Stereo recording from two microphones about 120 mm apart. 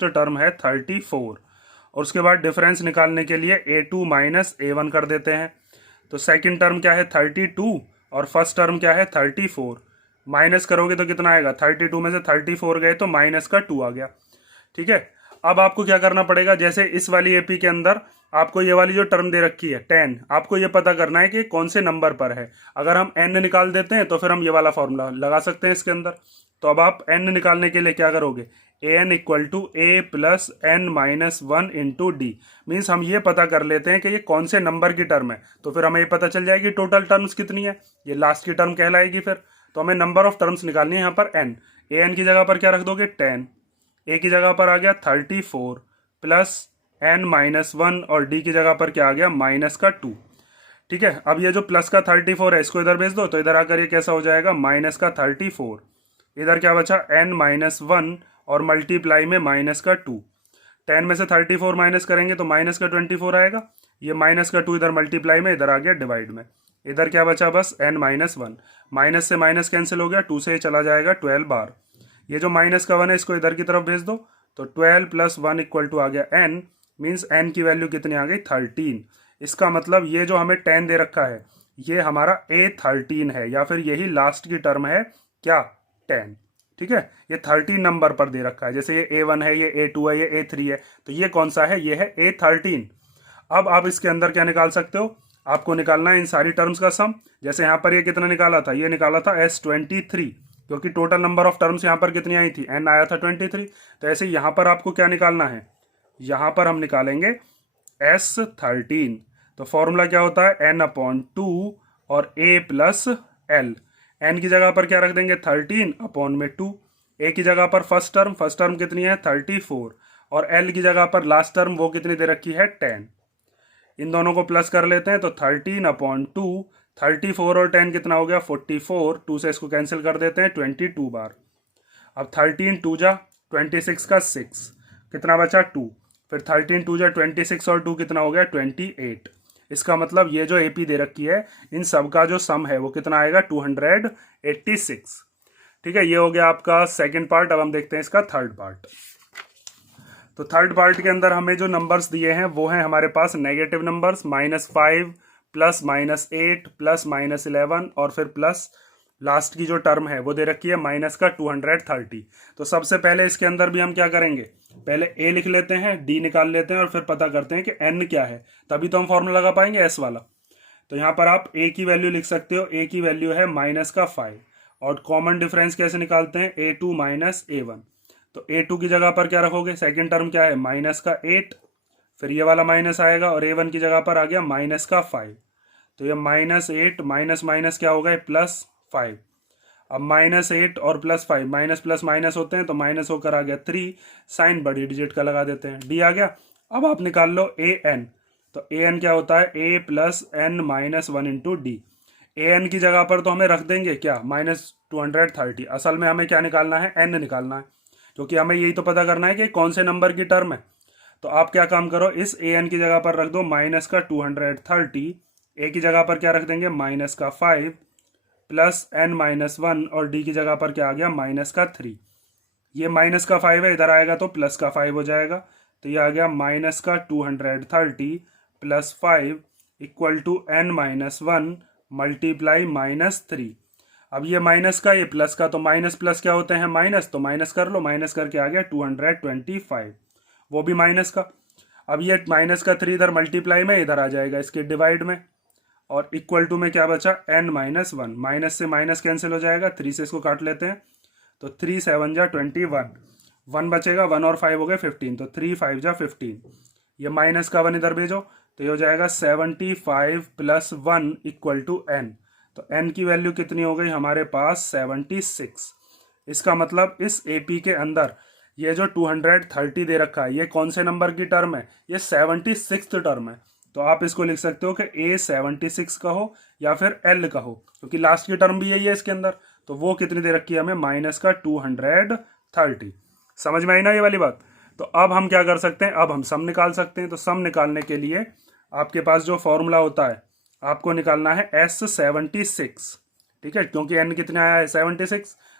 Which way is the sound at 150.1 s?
30° right (ahead or behind).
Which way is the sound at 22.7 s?
35° right (ahead or behind).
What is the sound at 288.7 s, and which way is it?
Speech, 40° right (ahead or behind).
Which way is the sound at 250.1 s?
50° right (ahead or behind).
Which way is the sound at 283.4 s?
20° right (ahead or behind).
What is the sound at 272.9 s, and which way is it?
Speech, 40° right (ahead or behind).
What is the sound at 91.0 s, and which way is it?
Speech, 30° right (ahead or behind).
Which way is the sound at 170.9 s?
65° right (ahead or behind).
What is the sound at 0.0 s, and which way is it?
Speech, 40° right (ahead or behind).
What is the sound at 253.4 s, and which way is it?
Speech, 50° right (ahead or behind).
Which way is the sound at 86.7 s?
35° right (ahead or behind).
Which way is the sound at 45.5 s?
45° right (ahead or behind).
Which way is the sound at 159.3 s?
30° right (ahead or behind).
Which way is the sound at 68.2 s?
45° right (ahead or behind).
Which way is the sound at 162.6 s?
30° right (ahead or behind).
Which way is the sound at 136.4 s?
40° right (ahead or behind).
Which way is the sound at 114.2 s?
40° right (ahead or behind).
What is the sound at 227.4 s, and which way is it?
Speech, 50° right (ahead or behind).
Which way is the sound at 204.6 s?
45° right (ahead or behind).